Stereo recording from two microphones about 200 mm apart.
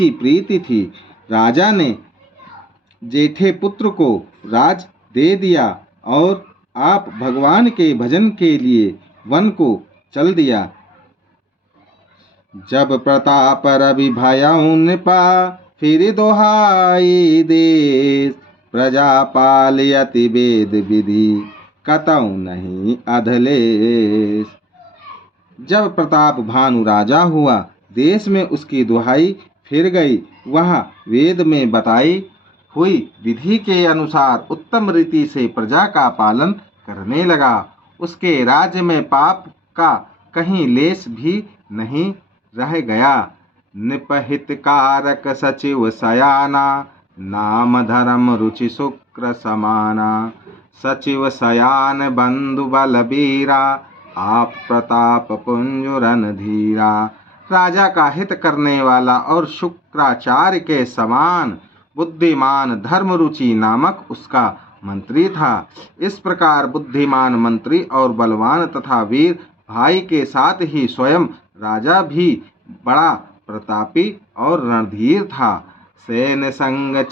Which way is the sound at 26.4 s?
20° left (ahead or behind).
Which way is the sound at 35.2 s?
10° left (ahead or behind).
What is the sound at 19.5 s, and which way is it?
Speech, 20° left (ahead or behind).